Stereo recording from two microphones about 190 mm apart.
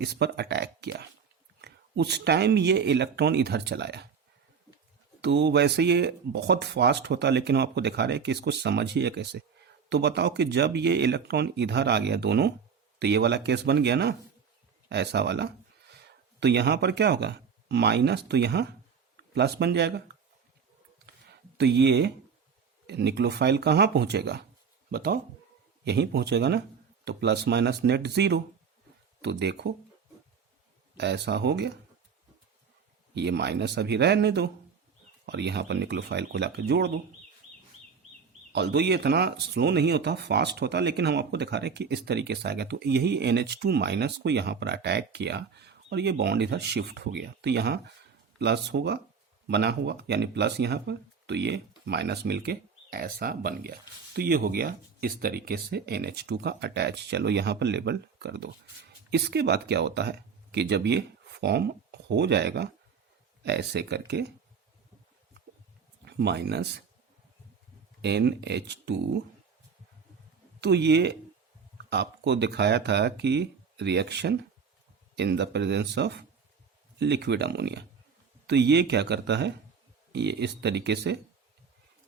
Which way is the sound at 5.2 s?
65° right (ahead or behind).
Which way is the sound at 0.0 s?
60° right (ahead or behind).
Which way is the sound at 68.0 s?
60° right (ahead or behind).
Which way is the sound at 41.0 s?
60° right (ahead or behind).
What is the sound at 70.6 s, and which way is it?
Speech, 60° right (ahead or behind).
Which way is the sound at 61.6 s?
60° right (ahead or behind).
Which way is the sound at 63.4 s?
60° right (ahead or behind).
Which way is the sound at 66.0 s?
60° right (ahead or behind).